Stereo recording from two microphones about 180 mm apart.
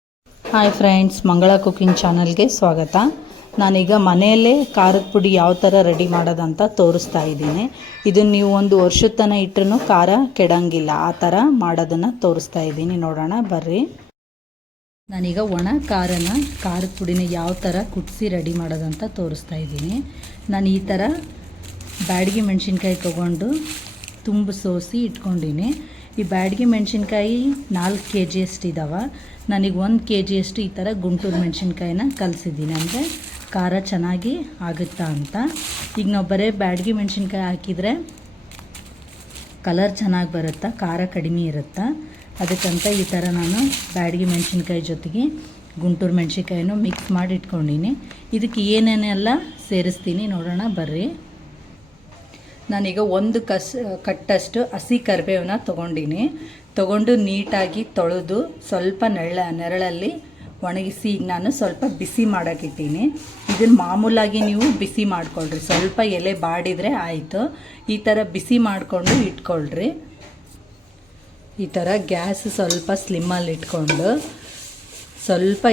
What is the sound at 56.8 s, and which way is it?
A woman's voice, centre (ahead or behind).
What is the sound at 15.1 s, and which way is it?
Speech, centre (ahead or behind).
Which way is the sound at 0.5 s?
30° left (ahead or behind).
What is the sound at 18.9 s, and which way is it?
Speech, 5° left (ahead or behind).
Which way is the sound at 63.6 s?
10° left (ahead or behind).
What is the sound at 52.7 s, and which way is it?
A woman's voice, centre (ahead or behind).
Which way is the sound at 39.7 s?
10° left (ahead or behind).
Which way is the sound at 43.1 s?
5° left (ahead or behind).